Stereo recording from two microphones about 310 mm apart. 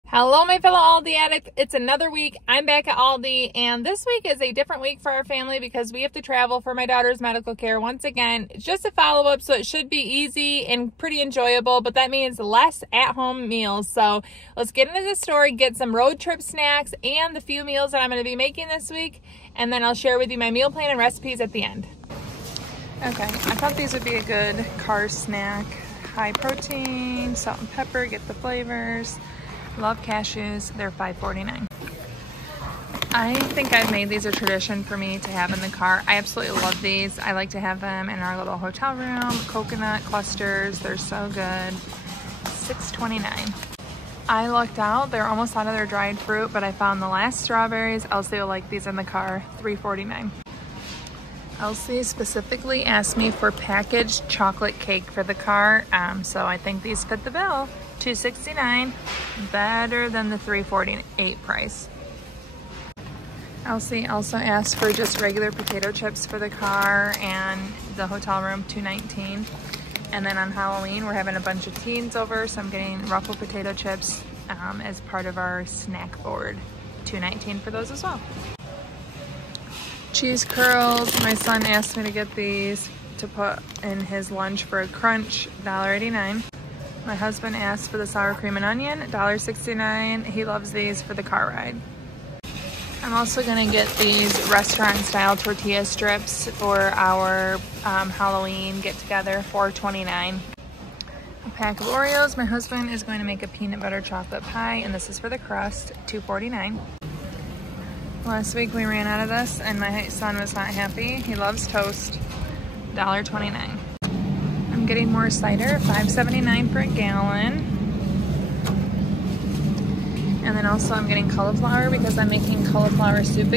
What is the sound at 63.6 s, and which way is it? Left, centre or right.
Speech, centre.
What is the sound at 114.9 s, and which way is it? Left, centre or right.
Speech, centre.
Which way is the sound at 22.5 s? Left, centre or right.
Centre.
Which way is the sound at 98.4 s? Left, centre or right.
Centre.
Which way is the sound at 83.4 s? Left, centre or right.
Centre.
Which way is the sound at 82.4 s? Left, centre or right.
Centre.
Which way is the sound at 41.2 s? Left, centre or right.
Centre.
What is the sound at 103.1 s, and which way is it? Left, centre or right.
Speech, centre.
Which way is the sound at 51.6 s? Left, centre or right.
Centre.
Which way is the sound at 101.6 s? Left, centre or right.
Centre.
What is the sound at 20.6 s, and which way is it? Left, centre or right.
Speech, centre.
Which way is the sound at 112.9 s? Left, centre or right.
Centre.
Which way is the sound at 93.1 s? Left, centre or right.
Centre.